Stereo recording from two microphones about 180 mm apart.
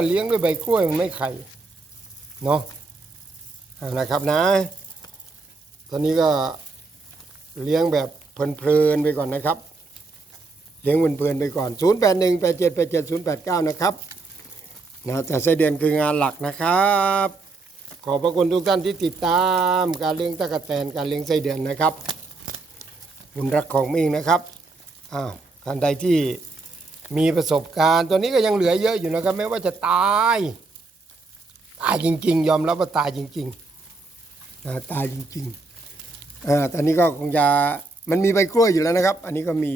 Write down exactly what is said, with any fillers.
เลี้ยงด้วยใบกล้วยมันไม่ไข่เนาะนะครับนะตอนนี้ก็เลี้ยงแบบเพลินๆไปก่อนนะครับเลี้ยงเพลินๆไปก่อนศูนย์ แปด หนึ่ง แปด เจ็ด แปด เจ็ด ศูนย์ แปด เก้านะครับนะแต่ไส้เดือนคืองานหลักนะครับขอบพระคุณทุกท่านที่ติดตามการเลี้ยงตั๊กแตนการเลี้ยงไส้เดือนนะครับบุญรักของมิ่งนะครับอ้าวท่านใดที่มีประสบการณ์ตัวนี้ก็ยังเหลือเยอะอยู่นะครับไม่ว่าจะตายตายจริงๆยอมรับว่าตายจริงๆนะตายจริงๆอ่าตอนนี้ก็คงจะมันมีใบกล้วยอยู่แล้วนะครับอันนี้ก็มี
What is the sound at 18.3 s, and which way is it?
Speech, centre (ahead or behind).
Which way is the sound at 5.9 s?
5° right (ahead or behind).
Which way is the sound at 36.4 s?
15° left (ahead or behind).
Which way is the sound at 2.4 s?
5° right (ahead or behind).